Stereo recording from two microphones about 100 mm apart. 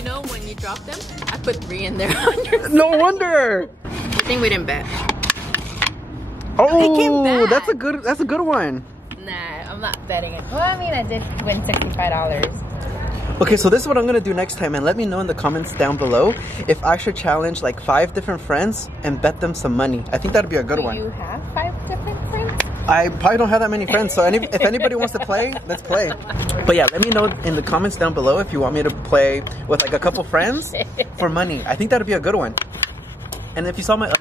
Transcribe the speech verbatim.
You know, when you drop them, I put three in there. No wonder. I think we didn't bet. Oh, that's a good. That's a good one. Nah, I'm not betting it. Well, I mean, I did win sixty-five dollars. Okay, so this is what I'm gonna do next time, and let me know in the comments down below if I should challenge like five different friends and bet them some money. I think that'd be a good do one. Do you have five different friends? I probably don't have that many friends, so any, if anybody wants to play, let's play. But yeah, let me know in the comments down below if you want me to play with like a couple friends for money. I think that'd be a good one. And if you saw my other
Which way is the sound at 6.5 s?
15° left (ahead or behind).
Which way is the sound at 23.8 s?
20° left (ahead or behind).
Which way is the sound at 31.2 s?
15° left (ahead or behind).